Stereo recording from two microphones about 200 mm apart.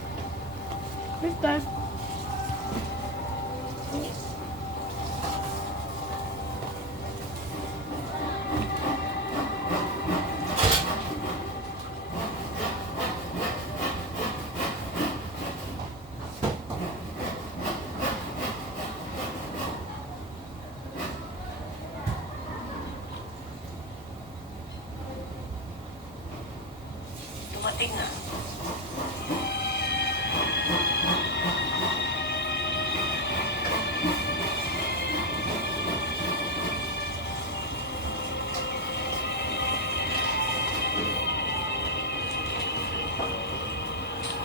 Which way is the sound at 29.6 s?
55° left (ahead or behind).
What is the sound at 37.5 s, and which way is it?
Vehicle, 60° left (ahead or behind).